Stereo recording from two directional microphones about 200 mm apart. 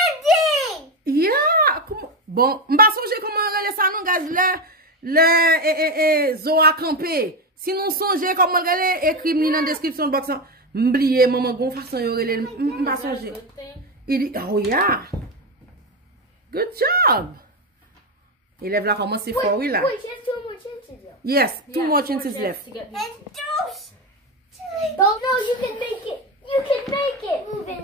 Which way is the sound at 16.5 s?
50° right (ahead or behind).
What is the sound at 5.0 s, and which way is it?
Speech, 50° right (ahead or behind).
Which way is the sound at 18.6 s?
50° right (ahead or behind).